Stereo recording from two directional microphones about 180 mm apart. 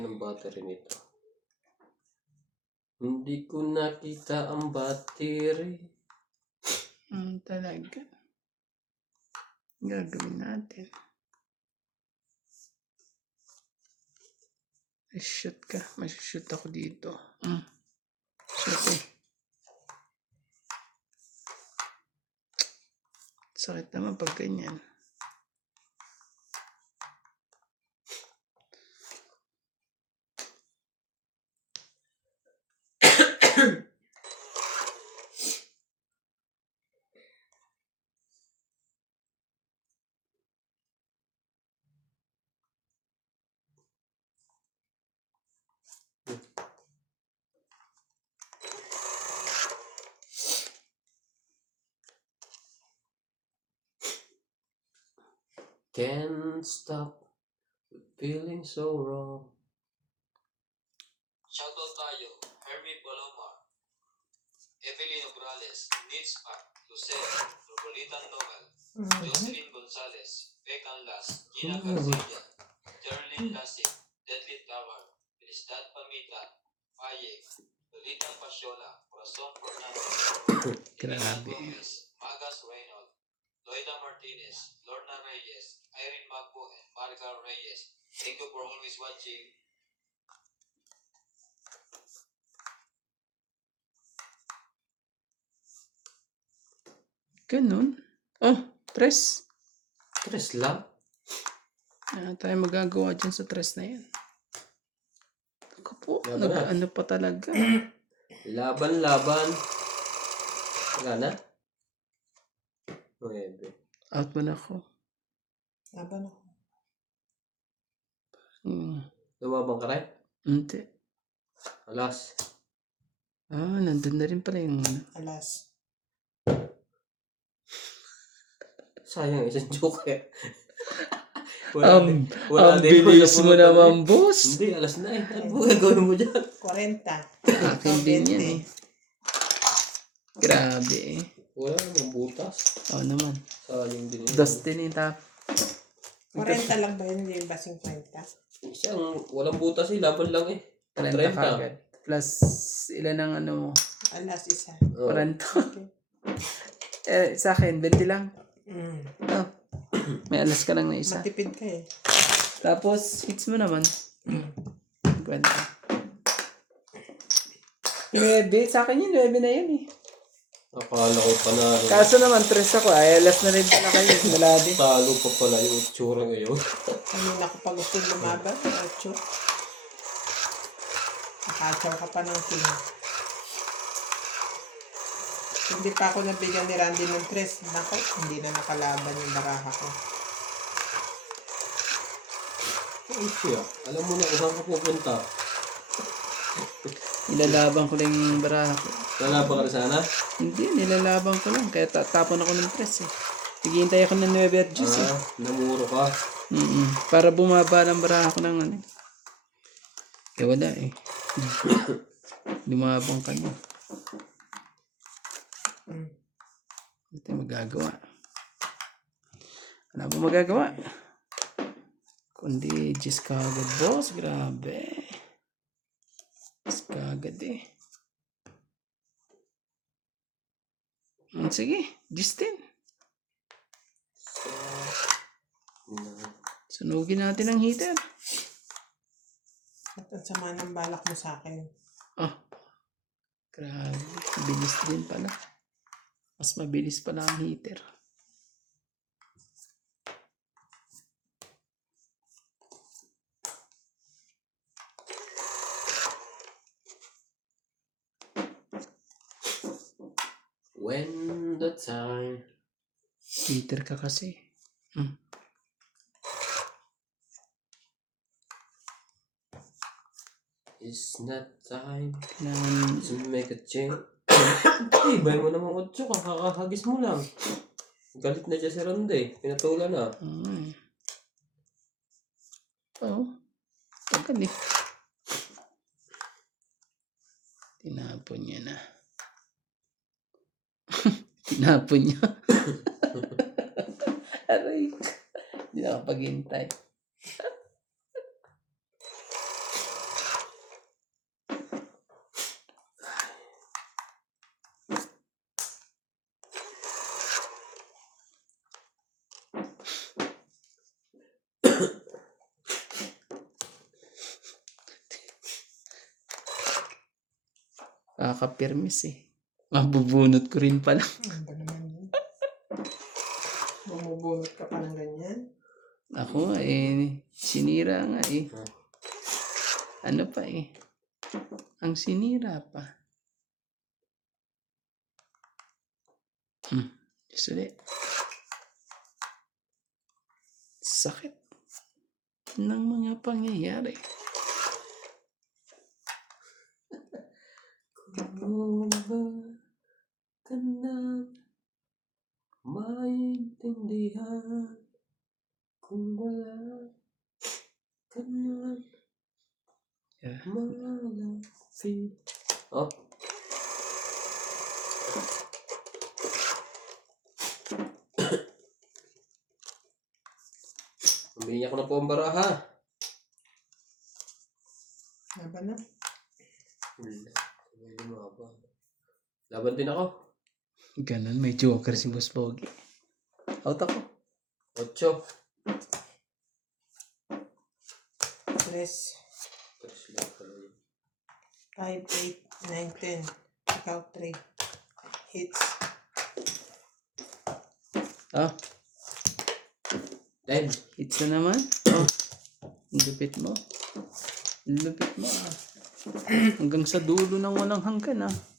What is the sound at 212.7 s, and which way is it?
Speech, 50° right (ahead or behind).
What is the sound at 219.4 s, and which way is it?
Speech, 30° right (ahead or behind).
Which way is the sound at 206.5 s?
60° right (ahead or behind).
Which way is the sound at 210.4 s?
50° right (ahead or behind).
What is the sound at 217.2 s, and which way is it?
Speech, 50° right (ahead or behind).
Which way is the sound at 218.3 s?
15° left (ahead or behind).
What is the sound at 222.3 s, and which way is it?
Speech, 50° right (ahead or behind).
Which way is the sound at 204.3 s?
35° right (ahead or behind).